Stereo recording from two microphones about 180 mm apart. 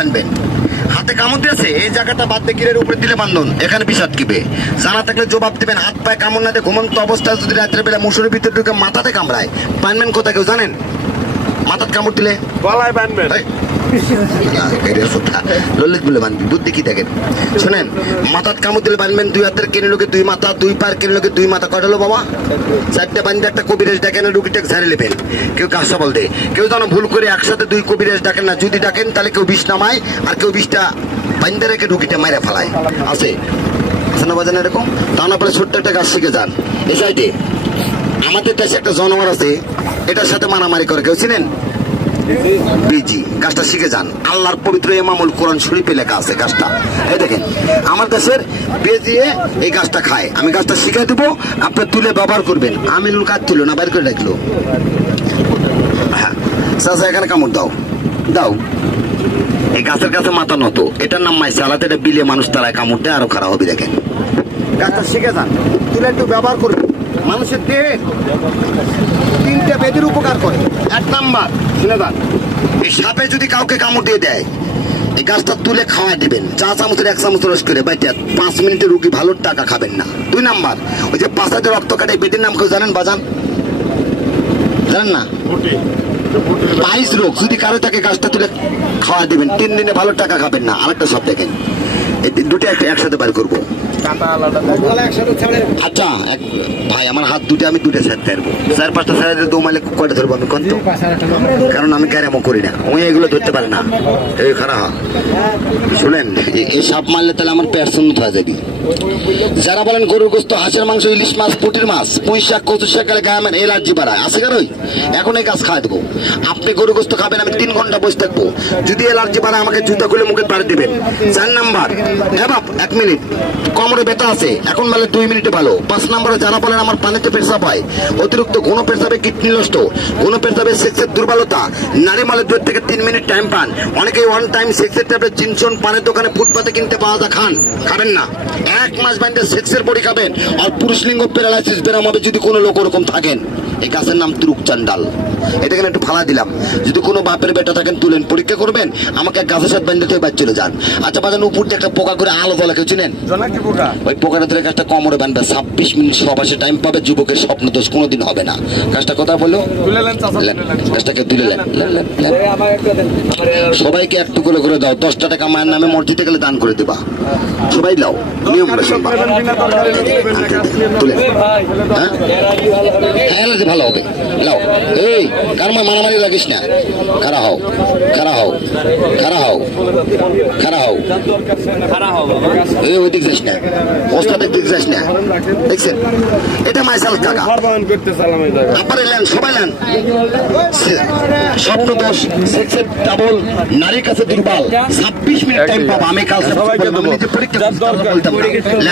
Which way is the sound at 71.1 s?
20° left (ahead or behind).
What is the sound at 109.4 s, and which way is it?
Speech, 30° left (ahead or behind).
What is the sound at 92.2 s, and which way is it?
Speech, 15° left (ahead or behind).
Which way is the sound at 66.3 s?
15° right (ahead or behind).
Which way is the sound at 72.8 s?
15° left (ahead or behind).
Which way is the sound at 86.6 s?
25° left (ahead or behind).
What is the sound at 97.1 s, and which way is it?
Speech, 25° left (ahead or behind).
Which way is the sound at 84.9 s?
25° left (ahead or behind).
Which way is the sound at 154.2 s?
30° left (ahead or behind).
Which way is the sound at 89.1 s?
20° left (ahead or behind).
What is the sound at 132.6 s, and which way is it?
A man's voice, 15° left (ahead or behind).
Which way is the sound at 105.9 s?
15° left (ahead or behind).